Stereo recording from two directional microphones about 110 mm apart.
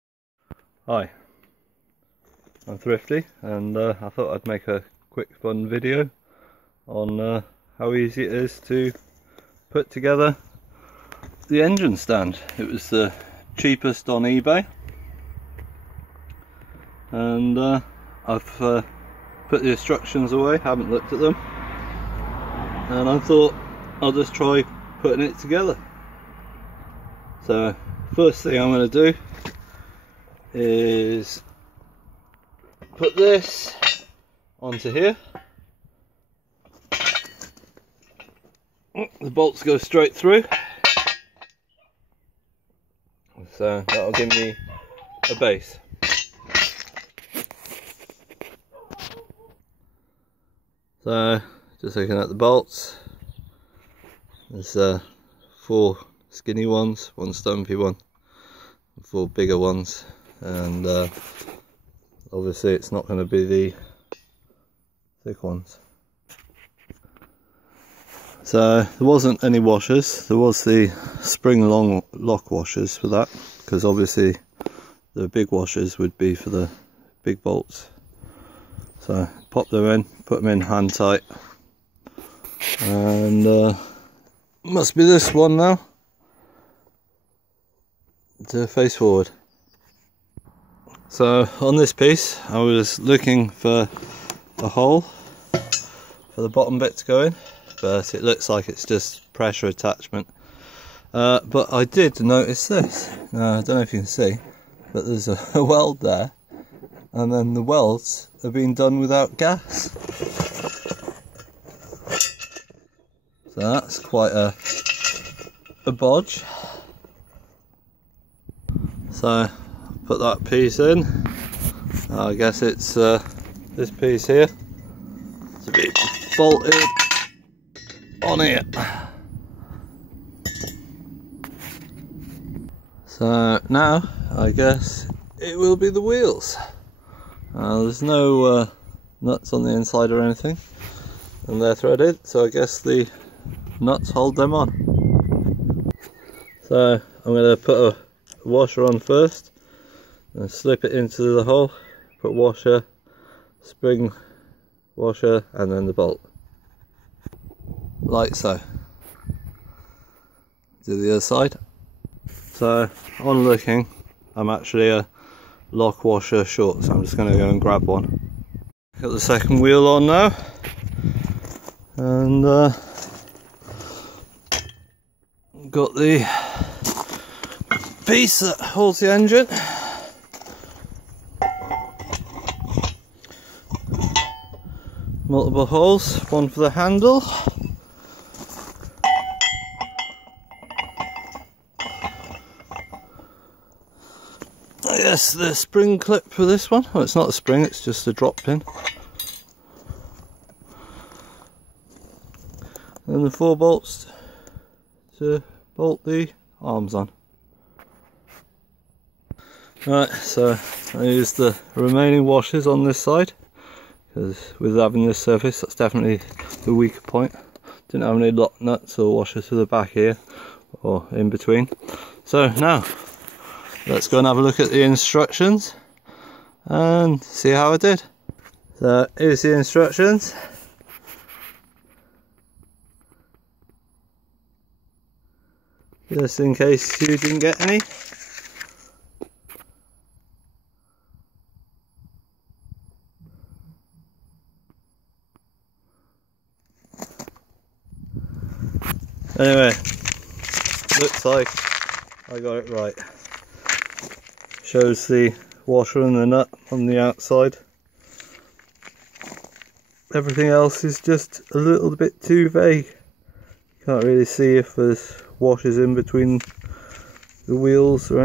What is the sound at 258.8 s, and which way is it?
Walk, centre (ahead or behind).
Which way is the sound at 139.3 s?
30° left (ahead or behind).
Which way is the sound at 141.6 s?
35° left (ahead or behind).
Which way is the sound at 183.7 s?
60° left (ahead or behind).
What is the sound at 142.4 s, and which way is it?
Speech, 20° left (ahead or behind).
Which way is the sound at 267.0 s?
20° left (ahead or behind).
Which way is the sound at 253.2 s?
20° left (ahead or behind).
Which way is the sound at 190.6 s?
60° left (ahead or behind).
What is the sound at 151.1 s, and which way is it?
Speech, 50° left (ahead or behind).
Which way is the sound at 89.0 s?
35° left (ahead or behind).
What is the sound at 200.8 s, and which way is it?
Sniff, 15° left (ahead or behind).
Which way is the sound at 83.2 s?
90° left.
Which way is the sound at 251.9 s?
15° left (ahead or behind).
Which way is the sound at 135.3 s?
40° left (ahead or behind).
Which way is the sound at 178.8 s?
20° left (ahead or behind).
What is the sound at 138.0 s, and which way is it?
Speech, 85° left.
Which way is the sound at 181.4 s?
90° left.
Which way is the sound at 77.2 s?
5° right (ahead or behind).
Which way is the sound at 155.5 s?
35° left (ahead or behind).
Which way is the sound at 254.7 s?
Centre (ahead or behind).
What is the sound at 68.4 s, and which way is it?
Speech, centre (ahead or behind).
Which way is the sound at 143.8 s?
85° left.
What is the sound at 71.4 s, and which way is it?
Speech, 10° right (ahead or behind).